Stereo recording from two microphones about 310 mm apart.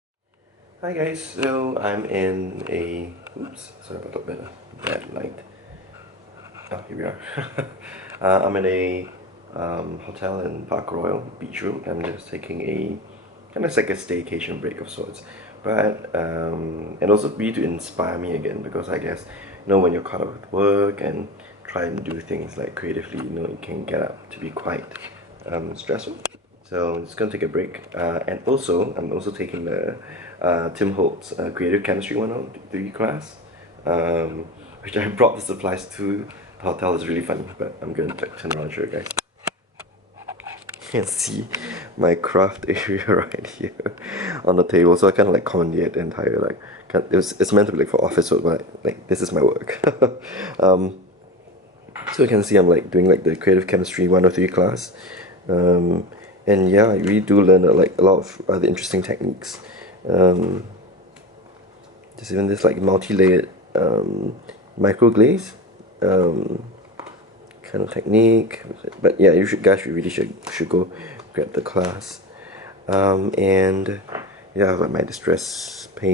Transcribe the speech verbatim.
Hi guys, so I'm in a, oops, sorry about the bit of bad light. Oh, here we are. uh, I'm in a um, hotel in Park Royal, Beach Road. I'm just taking a, kind of like a staycation break of sorts. But, um, and also be to inspire me again, because I guess, you know, when you're caught up with work and try and do things like creatively, you know, it can get up to be quite um, stressful. So I'm just gonna take a break, uh, and also I'm also taking the uh, Tim Holtz uh, Creative Chemistry one oh three class, um, which I brought the supplies to the hotel. Is really funny, but I'm gonna turn around and show you guys. You can see my craft area right here on the table. So I kind of like commandeered the entire like. It was it's meant to be like for office work, but like this is my work. um, so you can see I'm like doing like the Creative Chemistry one oh three class. Um, And yeah, I really do learn uh, like a lot of other interesting techniques. Um, there's even this like multi-layered um, microglaze um, kind of technique. But yeah, you should guys really should should go grab the class. Um, and yeah, I've got my distress paint.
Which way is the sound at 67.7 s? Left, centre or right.
Centre.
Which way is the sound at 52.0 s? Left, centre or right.
Centre.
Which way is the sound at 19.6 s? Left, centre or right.
Centre.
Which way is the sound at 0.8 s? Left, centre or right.
Centre.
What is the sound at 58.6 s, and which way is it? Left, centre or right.
Speech, centre.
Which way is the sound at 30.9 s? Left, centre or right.
Right.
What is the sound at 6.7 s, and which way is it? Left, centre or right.
Speech, centre.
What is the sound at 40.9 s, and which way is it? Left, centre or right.
Speech, centre.